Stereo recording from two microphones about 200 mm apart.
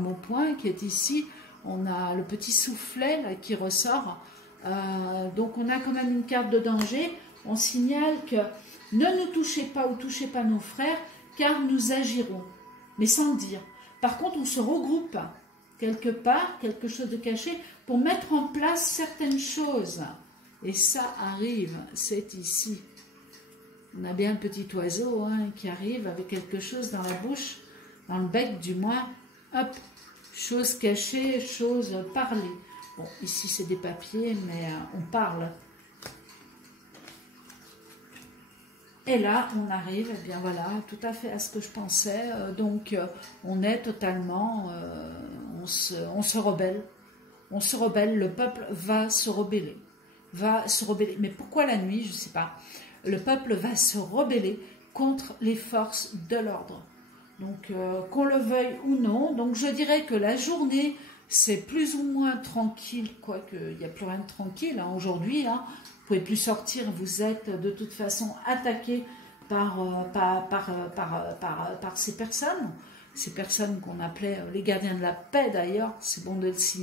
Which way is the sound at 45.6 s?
50° left (ahead or behind).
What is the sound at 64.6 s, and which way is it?
A woman's voice, 50° left (ahead or behind).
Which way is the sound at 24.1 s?
50° left (ahead or behind).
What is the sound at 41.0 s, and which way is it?
Speech, 45° left (ahead or behind).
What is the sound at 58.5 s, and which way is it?
A woman's voice, 40° left (ahead or behind).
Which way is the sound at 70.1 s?
45° left (ahead or behind).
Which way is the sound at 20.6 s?
50° left (ahead or behind).